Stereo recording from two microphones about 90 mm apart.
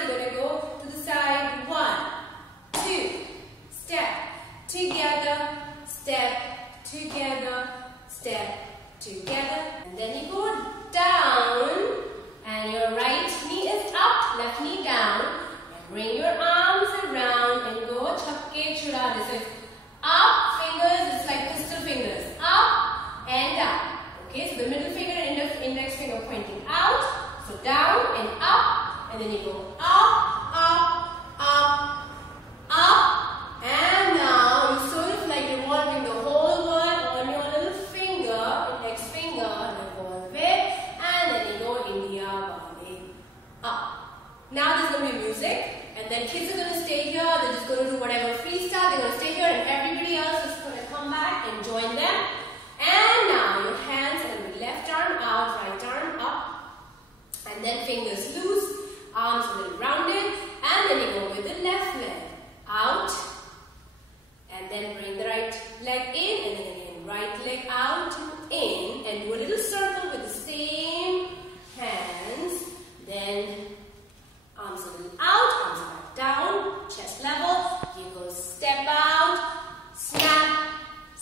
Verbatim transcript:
We're going to go to the side. One, two, step, together, step, together, step, together. And then you go down and your right knee is up, left knee down. And bring your arms around and go chakke chura. This is up fingers, it's like pistol fingers. Up and down. Okay, so the middle finger and the index finger pointing out. So down and up. And then you go up, up, up, up. And now you sort of like revolving the whole word on your little finger, index finger. Revolve it. And then you go India, Bali, up. Now there's going to be music. And then kids are going to stay here. They're just going to do whatever freestyle. They're going to stay here and everybody else is going to come back and join them. And now your hands are going to be left arm out, right arm up. And then fingers loose, arms a little rounded. And then you go with the left leg out. And then bring the right leg in. And then again, right leg out and in. And do a little circle with the same hands. Then arms a little out, arms back down, chest level. You go step out, snap,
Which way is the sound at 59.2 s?
25° left (ahead or behind).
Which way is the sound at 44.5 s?
20° left (ahead or behind).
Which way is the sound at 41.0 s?
30° left (ahead or behind).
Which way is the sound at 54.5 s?
20° left (ahead or behind).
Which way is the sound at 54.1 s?
Centre (ahead or behind).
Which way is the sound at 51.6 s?
20° left (ahead or behind).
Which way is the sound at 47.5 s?
20° left (ahead or behind).